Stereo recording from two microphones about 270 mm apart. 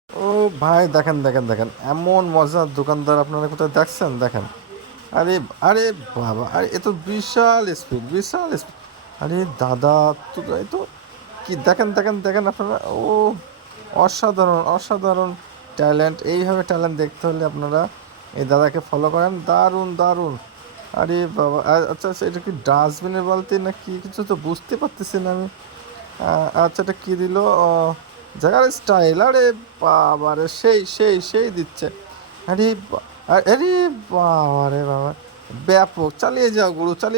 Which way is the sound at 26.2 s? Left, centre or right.
Right.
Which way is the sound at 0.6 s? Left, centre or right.
Right.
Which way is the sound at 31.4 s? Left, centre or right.
Right.